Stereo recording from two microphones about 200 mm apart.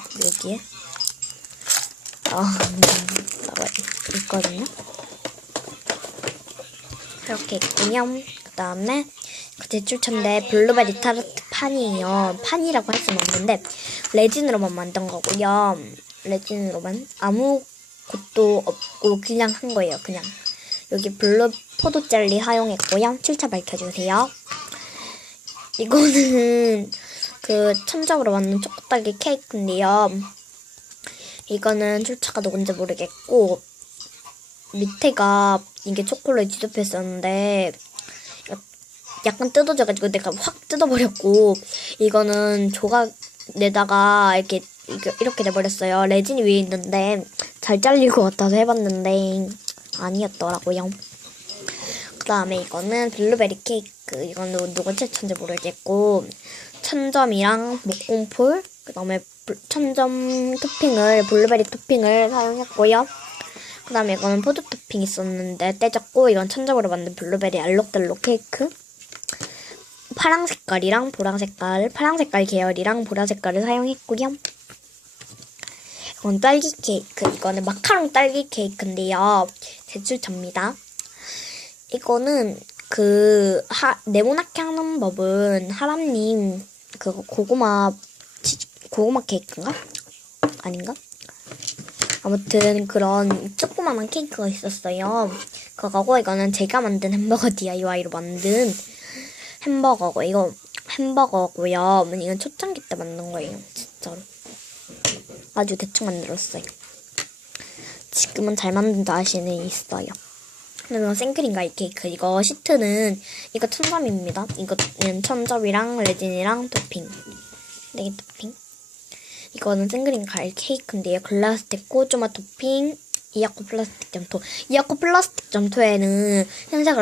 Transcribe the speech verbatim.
여기에 아, 나와 있거든요. 이렇게 있고요. 그 다음에 그 대출차인데 블루베리 타르트 판이에요. 판이라고 할 수는 없는데 레진으로만 만든 거고요. 레진으로만 아무것도 없고 그냥 한 거예요. 그냥 여기 블루 포도 젤리 사용했고요. 출처 밝혀주세요. 이거는 그 천적으로 만든 초코딸기 케이크인데요. 이거는 출처가 누군지 모르겠고 밑에가 이게 초콜릿 뒤덮였었는데 약간 뜯어져가지고 내가 확 뜯어버렸고 이거는 조각에다가 이렇게 이렇게 돼버렸어요. 레진이 위에 있는데 잘 잘릴 것 같아서 해봤는데 아니었더라고요. 그 다음에 이거는 블루베리 케이크. 이거는 누가 채천지 모르겠고 천점이랑 목공풀 그 다음에 천점 토핑을 블루베리 토핑을 사용했고요. 그 다음에 이거는 포도 토핑 있었는데 떼졌고 이건 천점으로 만든 블루베리 알록달록 케이크. 파랑 색깔이랑 보라 색깔, 파랑 색깔 계열이랑 보라 색깔을 사용했고요. 이건 딸기 케이크. 이거는 마카롱 딸기 케이크인데요. 대출차입니다. 이거는 그 하, 네모나게 하는 법은 하람님 그거 고구마 치즈, 고구마 케이크인가? 아닌가? 아무튼 그런 조그만한 케이크가 있었어요. 그거고 이거는 제가 만든 햄버거 디아이와이로 만든 햄버거고 이거 햄버거고요. 이건 초창기 때 만든 거예요. 진짜로. 아주 대충 만들었어요. 지금은 잘 만든 자신이 있어요. 이건 생크림 가이 케이크. 이거 시트는 이거 천점입니다. 이거는 천점이랑 레진이랑 토핑. 네개 토핑. 이거는 생크림 가이 케이크인데요. 글라스텍 꼬주마 토핑. 이아코 플라스틱 점토. 이아코 플라스틱 점토에는 흰색을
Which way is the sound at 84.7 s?
5° left (ahead or behind).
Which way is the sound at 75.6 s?
5° right (ahead or behind).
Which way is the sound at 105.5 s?
5° left (ahead or behind).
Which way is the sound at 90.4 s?
5° left (ahead or behind).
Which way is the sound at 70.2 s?
Centre (ahead or behind).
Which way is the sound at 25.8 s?
Centre (ahead or behind).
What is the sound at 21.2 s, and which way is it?
Speech, centre (ahead or behind).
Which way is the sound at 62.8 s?
5° left (ahead or behind).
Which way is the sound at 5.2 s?
10° left (ahead or behind).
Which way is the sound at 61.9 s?
30° left (ahead or behind).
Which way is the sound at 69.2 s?
10° left (ahead or behind).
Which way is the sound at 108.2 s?
Centre (ahead or behind).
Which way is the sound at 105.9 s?
5° left (ahead or behind).